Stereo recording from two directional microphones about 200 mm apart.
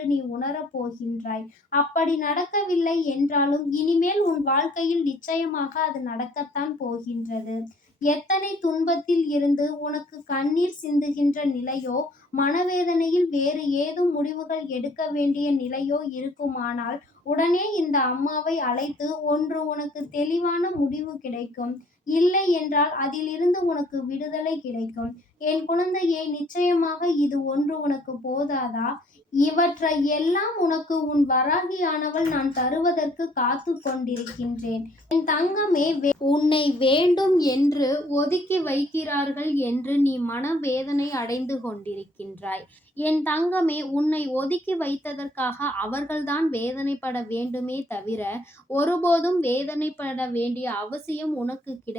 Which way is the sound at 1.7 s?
40° left (ahead or behind).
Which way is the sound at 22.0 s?
40° left (ahead or behind).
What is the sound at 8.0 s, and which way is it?
A woman's voice, 40° left (ahead or behind).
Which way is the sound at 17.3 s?
40° left (ahead or behind).